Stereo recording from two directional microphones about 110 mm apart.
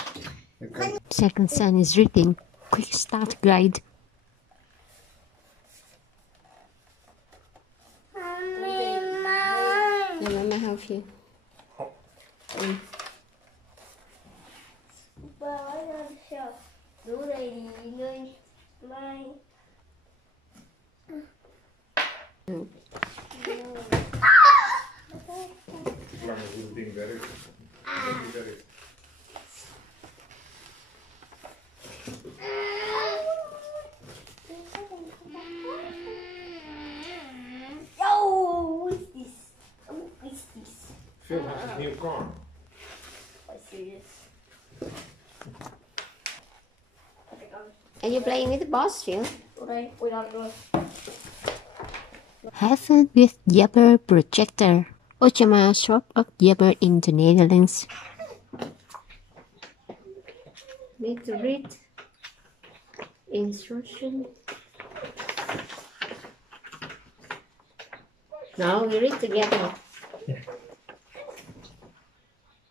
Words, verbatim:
Okay. Second Sen is reading Quick Start Guide. Let Mama help you. Mm. Mm. Oh, what's this? Oh, what's this? Phil has a new car. Are you serious? Are you playing with the boss, Phil? Okay, we gotta go. Have fun with Jabber Projector. Ochama shop of Jabber in the Netherlands. Need to read instruction. Now we read together. Yeah.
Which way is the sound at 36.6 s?
10° left (ahead or behind).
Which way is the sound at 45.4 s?
5° left (ahead or behind).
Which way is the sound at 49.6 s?
35° left (ahead or behind).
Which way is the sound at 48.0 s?
Centre (ahead or behind).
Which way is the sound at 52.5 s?
80° left.